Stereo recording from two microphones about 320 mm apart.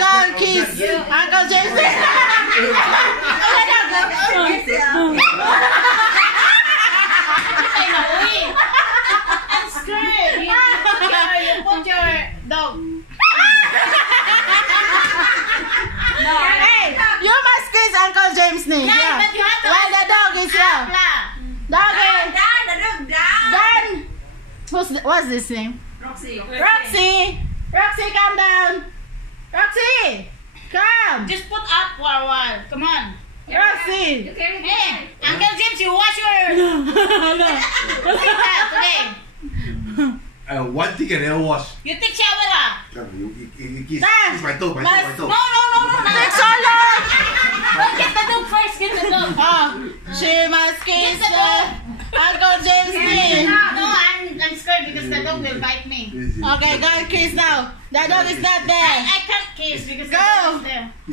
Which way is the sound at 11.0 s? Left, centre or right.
Right.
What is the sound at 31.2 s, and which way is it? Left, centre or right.
A woman's voice, centre.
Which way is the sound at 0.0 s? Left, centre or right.
Centre.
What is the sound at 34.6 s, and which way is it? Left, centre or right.
A woman's voice, left.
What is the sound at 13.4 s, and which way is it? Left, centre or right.
Snicker, right.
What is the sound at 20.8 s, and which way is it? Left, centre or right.
A child's voice, left.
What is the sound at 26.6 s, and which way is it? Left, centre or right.
A woman's voice, centre.